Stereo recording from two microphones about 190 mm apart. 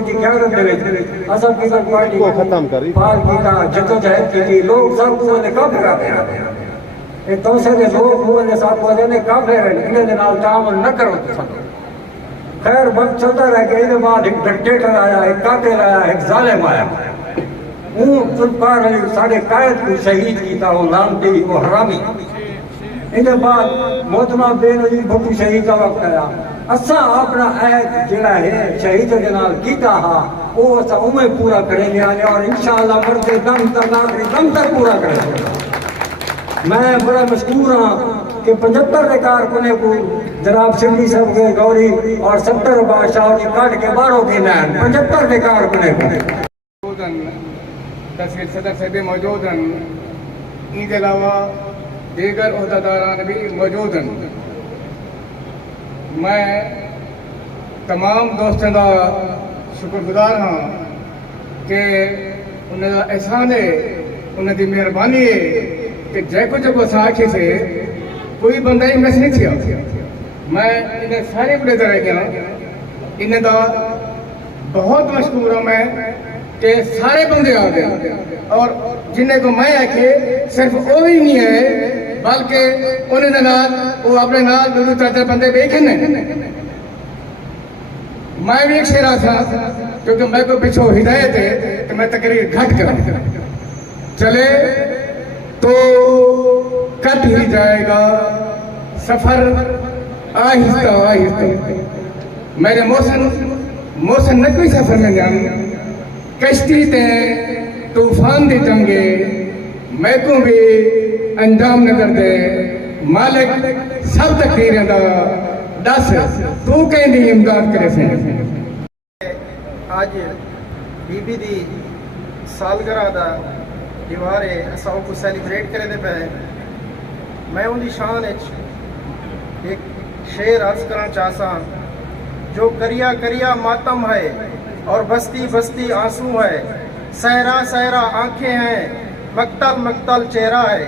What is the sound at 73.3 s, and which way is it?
A man's voice, 55° left (ahead or behind).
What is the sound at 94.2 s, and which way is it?
A man's voice, 55° left (ahead or behind).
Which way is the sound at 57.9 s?
50° left (ahead or behind).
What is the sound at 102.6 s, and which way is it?
A man's voice, 55° left (ahead or behind).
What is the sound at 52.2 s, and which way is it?
A man's voice, 55° left (ahead or behind).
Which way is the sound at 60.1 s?
50° left (ahead or behind).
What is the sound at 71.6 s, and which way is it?
A man's voice, 55° left (ahead or behind).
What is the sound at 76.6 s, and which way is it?
A man's voice, 55° left (ahead or behind).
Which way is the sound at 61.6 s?
50° left (ahead or behind).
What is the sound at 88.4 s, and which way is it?
A man's voice, 55° left (ahead or behind).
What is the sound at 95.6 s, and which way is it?
A man's voice, 55° left (ahead or behind).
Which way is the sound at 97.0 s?
55° left (ahead or behind).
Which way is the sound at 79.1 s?
55° left (ahead or behind).